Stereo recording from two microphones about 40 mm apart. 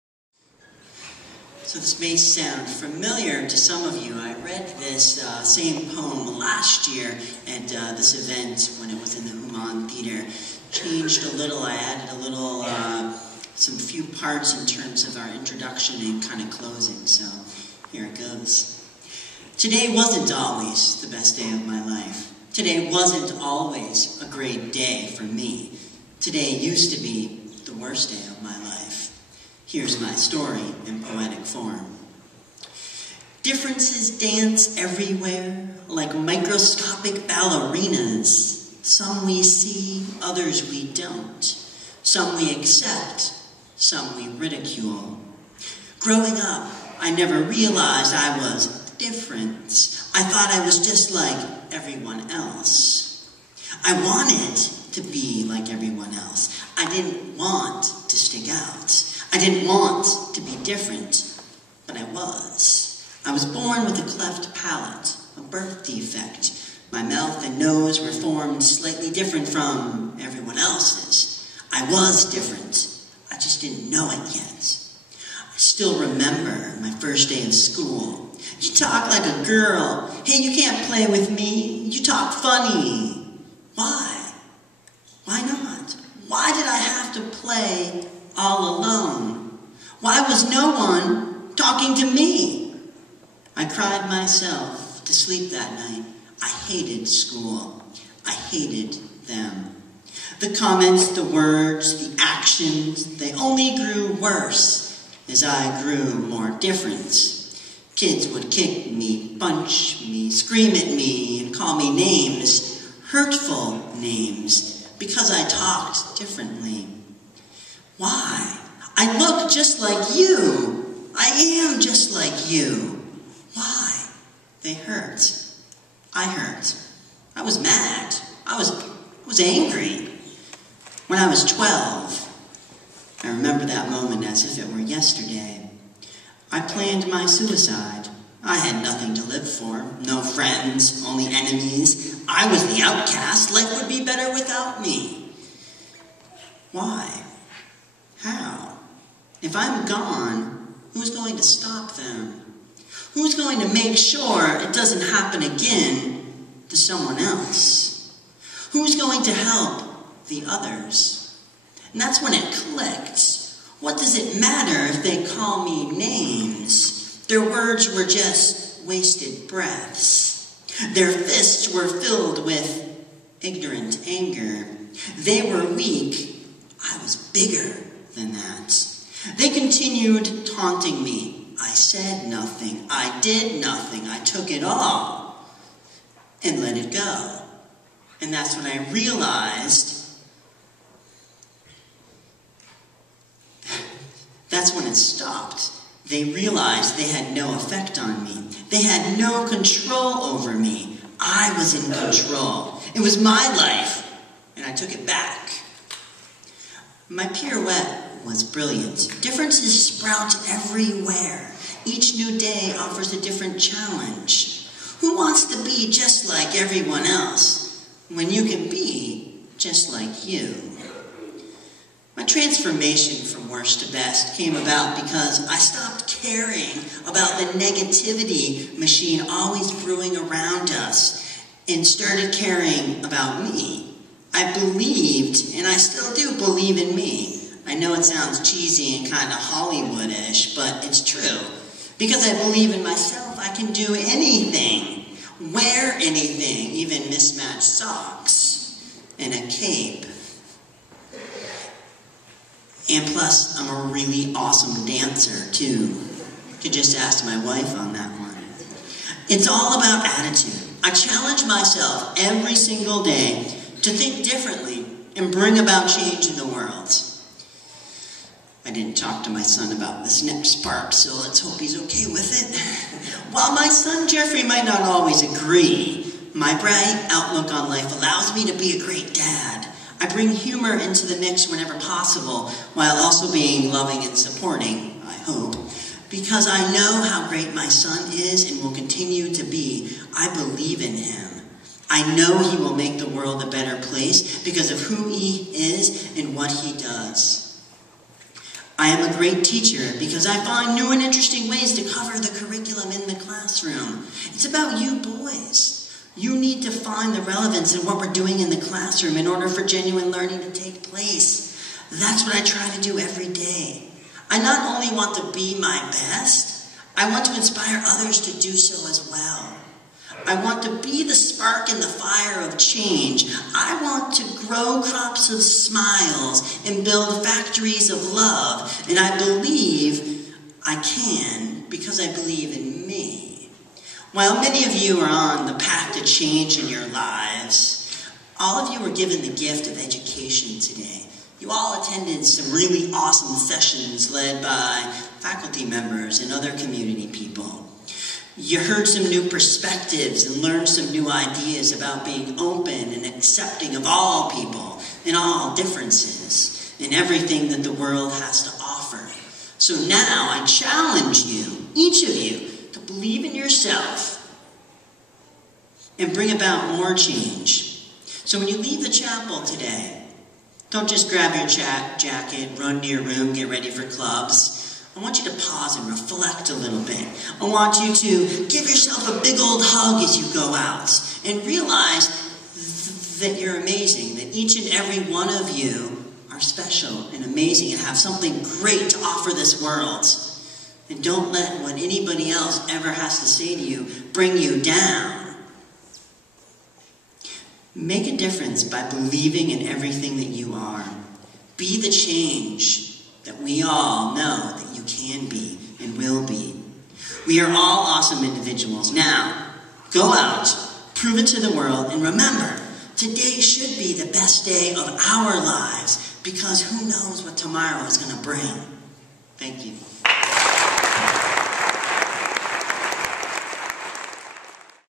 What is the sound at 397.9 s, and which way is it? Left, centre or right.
A man's voice, right.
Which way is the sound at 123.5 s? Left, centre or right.
Right.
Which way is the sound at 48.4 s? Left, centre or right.
Right.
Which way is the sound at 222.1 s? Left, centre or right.
Right.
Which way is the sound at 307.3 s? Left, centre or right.
Right.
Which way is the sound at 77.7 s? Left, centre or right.
Centre.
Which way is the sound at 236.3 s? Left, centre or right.
Right.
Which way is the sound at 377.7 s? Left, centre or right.
Right.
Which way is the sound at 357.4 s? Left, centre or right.
Right.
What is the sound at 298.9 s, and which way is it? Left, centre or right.
Speech, centre.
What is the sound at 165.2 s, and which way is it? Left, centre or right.
A woman's voice, right.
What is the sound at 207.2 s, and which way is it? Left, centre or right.
A man's voice, right.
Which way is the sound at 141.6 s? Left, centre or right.
Right.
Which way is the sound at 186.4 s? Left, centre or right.
Right.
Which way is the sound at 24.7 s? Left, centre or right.
Right.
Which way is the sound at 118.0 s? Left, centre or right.
Right.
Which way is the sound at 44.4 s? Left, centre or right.
Right.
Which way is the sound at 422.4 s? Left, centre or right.
Right.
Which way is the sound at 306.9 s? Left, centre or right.
Centre.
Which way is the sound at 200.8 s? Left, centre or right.
Centre.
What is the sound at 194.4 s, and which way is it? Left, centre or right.
A man's voice, right.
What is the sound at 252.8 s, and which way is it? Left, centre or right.
A man's voice, right.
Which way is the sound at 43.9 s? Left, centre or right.
Centre.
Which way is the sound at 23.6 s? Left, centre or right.
Right.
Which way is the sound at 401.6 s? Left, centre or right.
Right.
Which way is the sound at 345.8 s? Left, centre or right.
Centre.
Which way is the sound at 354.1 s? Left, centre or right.
Centre.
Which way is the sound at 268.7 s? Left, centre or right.
Right.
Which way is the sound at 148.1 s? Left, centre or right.
Right.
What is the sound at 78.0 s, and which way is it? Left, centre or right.
A woman's voice, right.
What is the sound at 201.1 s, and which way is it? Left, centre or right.
A woman's voice, right.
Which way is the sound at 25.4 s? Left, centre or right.
Right.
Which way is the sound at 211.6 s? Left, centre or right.
Right.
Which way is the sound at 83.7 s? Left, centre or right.
Right.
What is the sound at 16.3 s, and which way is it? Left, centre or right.
A man's voice, right.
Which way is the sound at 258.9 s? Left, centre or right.
Right.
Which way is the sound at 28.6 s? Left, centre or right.
Right.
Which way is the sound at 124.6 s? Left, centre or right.
Right.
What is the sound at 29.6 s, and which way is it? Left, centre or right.
Speech, right.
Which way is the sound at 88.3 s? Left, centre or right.
Right.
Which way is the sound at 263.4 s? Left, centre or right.
Right.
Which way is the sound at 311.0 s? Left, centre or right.
Right.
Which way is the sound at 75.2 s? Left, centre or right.
Right.